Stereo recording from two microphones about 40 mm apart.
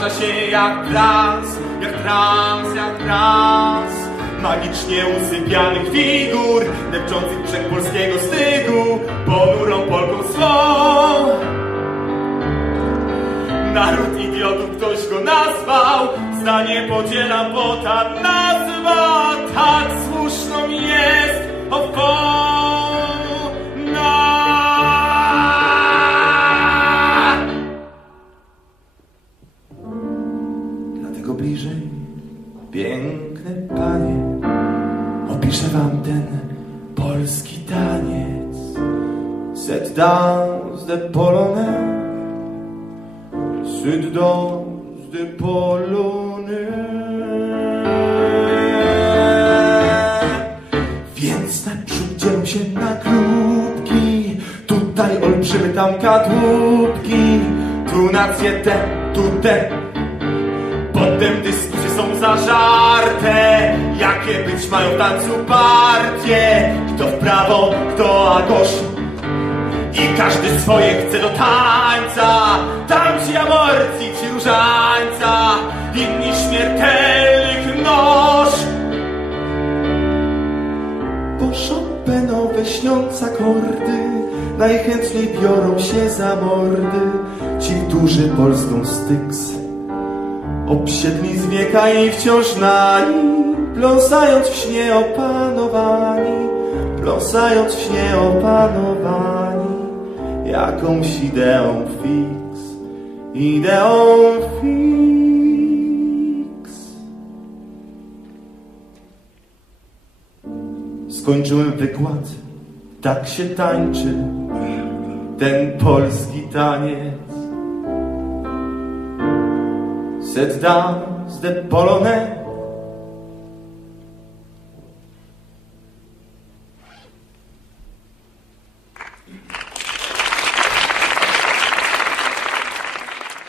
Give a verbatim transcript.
się jak trans, jak trans, jak trans magicznie usypianych figur, depczących brzeg polskiego stygu, ponurą Polką swą. Naród idiotów ktoś go nazwał, zdanie podzielam, bo ta nazwa tak słuszną jest opona. Dlatego bliżej, piękne panie, opiszę wam ten polski taniec. Cette danse de polonais, cette danse de polonais. Więc naprzód dzielą się na grupki, tutaj olbrzymy, tam kadłubki, tu nacje te, tu te. Potem dyskusje są zażarte, jakie być mają w tańcu partie, kto w prawo, kto a goś. I każdy swoje chce do tańca, tam ci aborcji, ci różańca, inni śmiertelnych nóż. Bo Chopinowe śniąc akordy najchętniej biorą się za mordy ci, którzy polską styks obsiedli z wieka i wciąż nani, pląsając w śnie opanowani, pląsając w śnie opanowani jakąś ideą fix, ideą fix. Skończyłem wykład, tak się tańczy ten polski taniec. Cette danse de polonais.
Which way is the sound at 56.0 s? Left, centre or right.
Centre.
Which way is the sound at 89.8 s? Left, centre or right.
Centre.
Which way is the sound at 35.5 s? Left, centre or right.
Centre.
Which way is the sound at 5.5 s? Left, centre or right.
Centre.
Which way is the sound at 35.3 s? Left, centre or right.
Right.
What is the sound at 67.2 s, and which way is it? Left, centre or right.
Music, centre.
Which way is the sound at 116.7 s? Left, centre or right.
Centre.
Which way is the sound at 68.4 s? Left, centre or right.
Right.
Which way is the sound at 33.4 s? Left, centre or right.
Centre.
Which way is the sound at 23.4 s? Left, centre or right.
Centre.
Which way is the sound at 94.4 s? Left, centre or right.
Centre.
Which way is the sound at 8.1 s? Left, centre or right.
Centre.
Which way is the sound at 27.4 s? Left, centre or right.
Centre.